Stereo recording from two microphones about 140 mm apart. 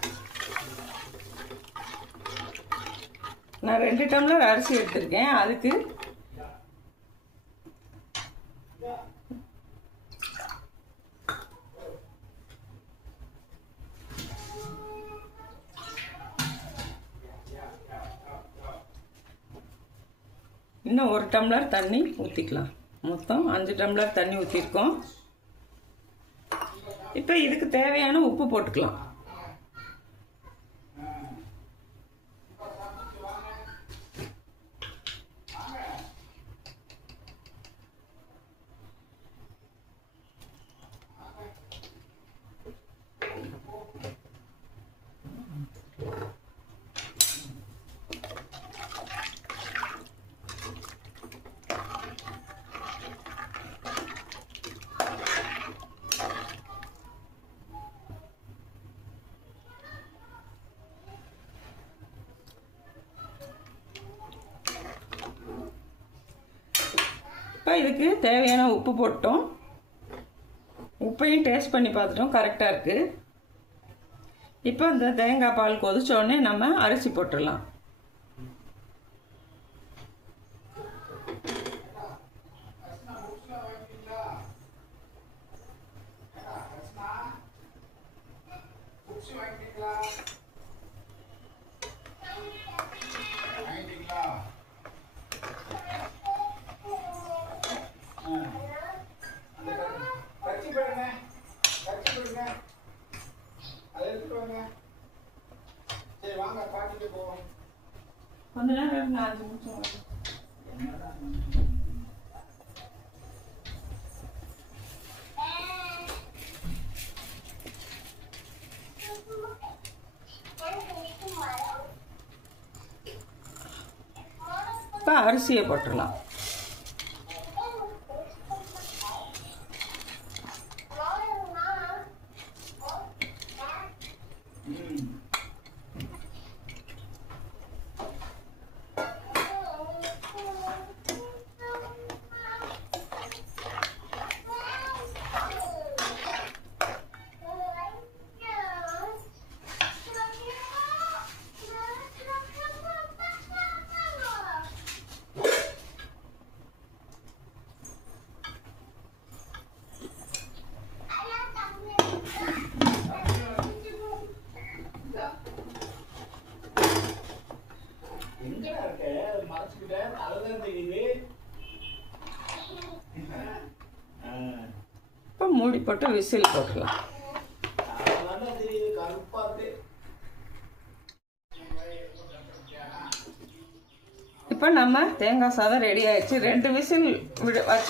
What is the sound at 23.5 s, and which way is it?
Speech, 40° left (ahead or behind).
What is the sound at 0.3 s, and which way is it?
Water, 5° left (ahead or behind).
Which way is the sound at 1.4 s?
Centre (ahead or behind).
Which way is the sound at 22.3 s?
40° left (ahead or behind).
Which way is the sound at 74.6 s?
45° left (ahead or behind).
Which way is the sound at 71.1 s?
50° left (ahead or behind).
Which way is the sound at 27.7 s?
40° left (ahead or behind).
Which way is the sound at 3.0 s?
5° right (ahead or behind).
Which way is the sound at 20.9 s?
50° left (ahead or behind).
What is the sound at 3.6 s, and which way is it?
Speech, 40° left (ahead or behind).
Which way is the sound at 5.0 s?
35° left (ahead or behind).